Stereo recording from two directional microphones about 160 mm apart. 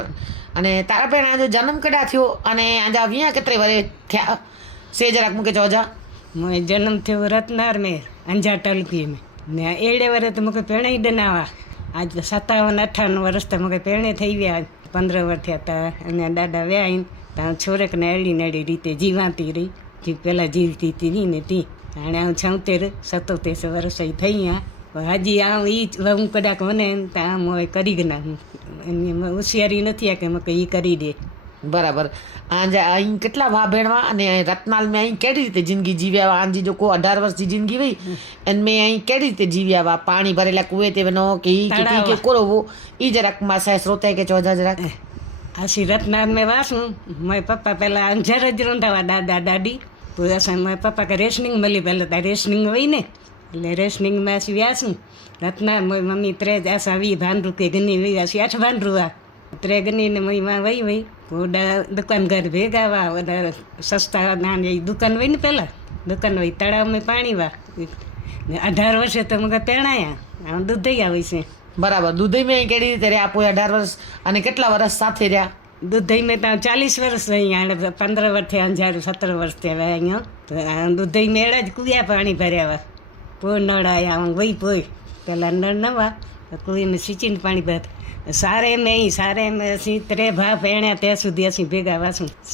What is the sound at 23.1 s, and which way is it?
A woman's voice, 35° left (ahead or behind).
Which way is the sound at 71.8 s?
40° right (ahead or behind).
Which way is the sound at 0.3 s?
40° right (ahead or behind).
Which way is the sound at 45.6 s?
35° left (ahead or behind).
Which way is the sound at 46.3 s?
40° left (ahead or behind).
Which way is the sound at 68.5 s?
40° left (ahead or behind).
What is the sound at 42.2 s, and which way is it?
Speech, 40° right (ahead or behind).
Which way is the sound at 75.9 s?
45° left (ahead or behind).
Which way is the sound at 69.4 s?
45° left (ahead or behind).